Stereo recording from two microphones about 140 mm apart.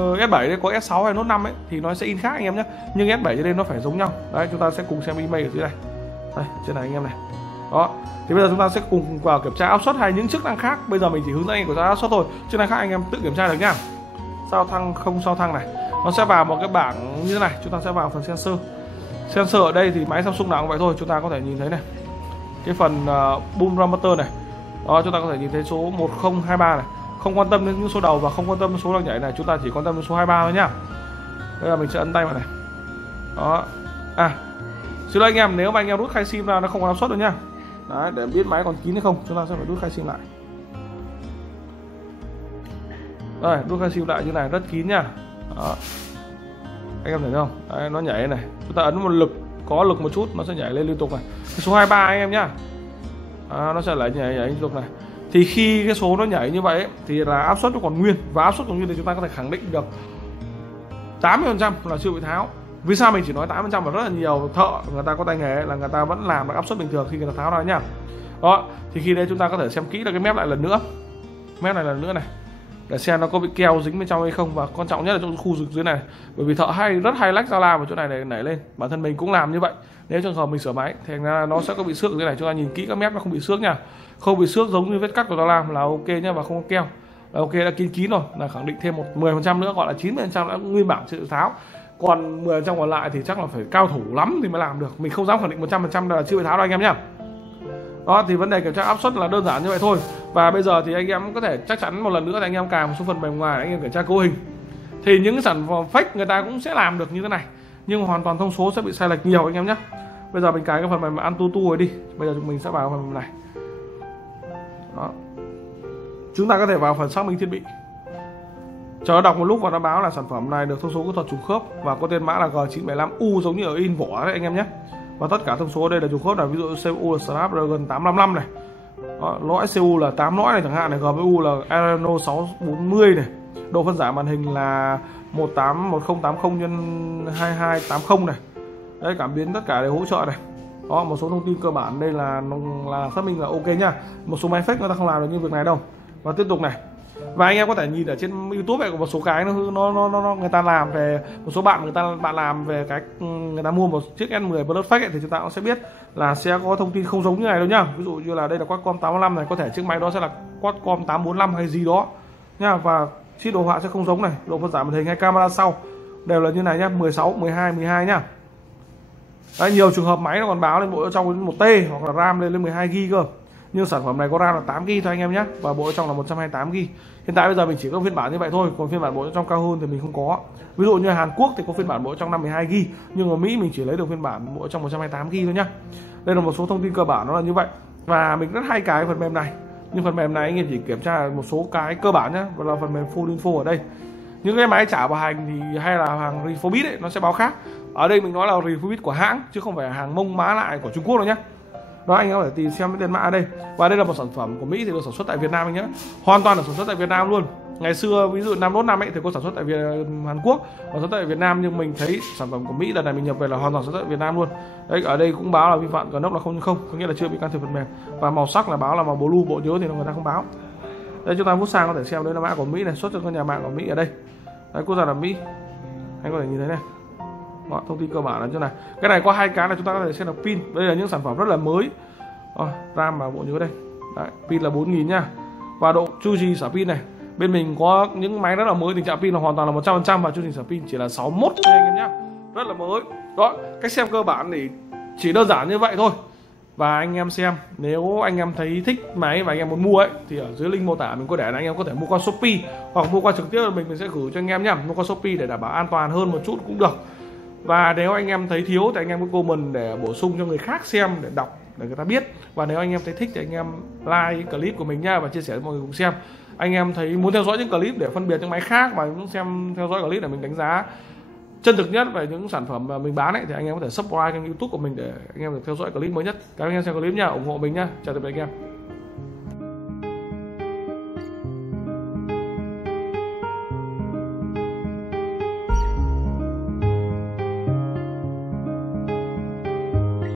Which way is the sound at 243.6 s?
Centre (ahead or behind).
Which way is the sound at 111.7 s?
5° right (ahead or behind).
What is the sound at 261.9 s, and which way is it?
A man's voice, 10° right (ahead or behind).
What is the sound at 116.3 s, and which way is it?
A man's voice, 20° right (ahead or behind).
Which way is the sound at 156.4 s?
15° right (ahead or behind).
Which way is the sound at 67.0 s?
10° right (ahead or behind).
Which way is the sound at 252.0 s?
10° right (ahead or behind).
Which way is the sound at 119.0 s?
10° right (ahead or behind).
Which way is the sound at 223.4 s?
5° right (ahead or behind).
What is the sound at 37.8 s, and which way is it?
Speech, 25° right (ahead or behind).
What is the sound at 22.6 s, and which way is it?
Speech, 5° right (ahead or behind).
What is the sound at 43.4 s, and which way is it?
Speech, 5° right (ahead or behind).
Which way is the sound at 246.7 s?
10° left (ahead or behind).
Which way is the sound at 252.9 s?
10° left (ahead or behind).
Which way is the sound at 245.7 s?
10° right (ahead or behind).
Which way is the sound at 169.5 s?
15° right (ahead or behind).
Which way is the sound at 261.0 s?
5° left (ahead or behind).